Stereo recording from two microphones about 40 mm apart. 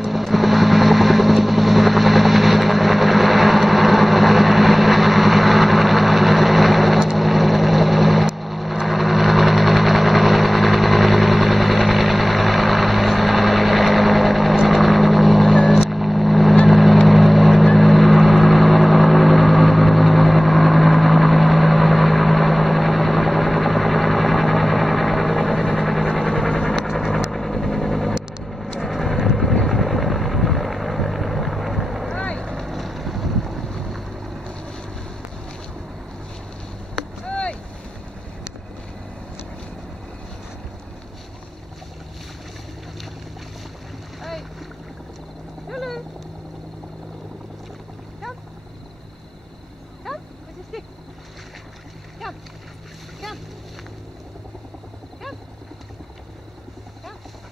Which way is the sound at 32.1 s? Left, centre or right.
Left.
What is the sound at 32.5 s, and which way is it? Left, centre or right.
Boat, centre.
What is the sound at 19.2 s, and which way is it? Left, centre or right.
Vehicle, centre.